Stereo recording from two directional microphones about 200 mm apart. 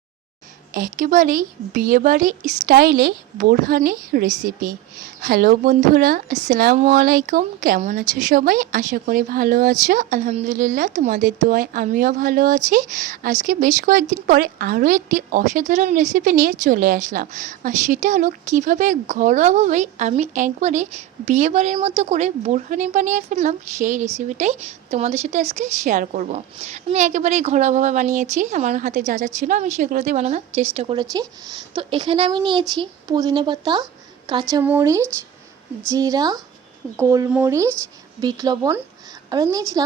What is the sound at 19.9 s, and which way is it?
A woman's voice, 35° right (ahead or behind).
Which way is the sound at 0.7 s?
40° right (ahead or behind).